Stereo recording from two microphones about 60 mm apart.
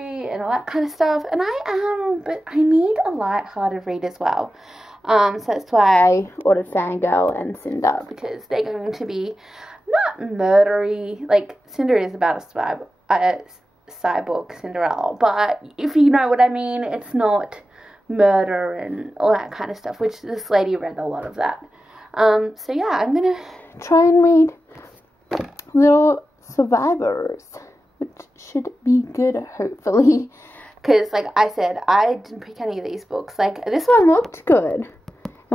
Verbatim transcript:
and all that kind of stuff, and I am, but I need a light-hearted read as well. Um, so that's why I ordered Fangirl and Cinder, because they're going to be not murdery. Like, Cinder is about a cyborg, a cyborg Cinderella, but if you know what I mean, it's not murder and all that kind of stuff, which this lady read a lot of that. Um, so yeah, I'm gonna try and read Little Survivors, which should be good, hopefully. Because, like I said, I didn't pick any of these books. Like, this one looked good.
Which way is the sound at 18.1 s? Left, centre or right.
Centre.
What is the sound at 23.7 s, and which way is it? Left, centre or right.
Speech, left.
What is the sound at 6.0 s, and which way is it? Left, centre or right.
Speech, left.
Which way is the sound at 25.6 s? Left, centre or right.
Left.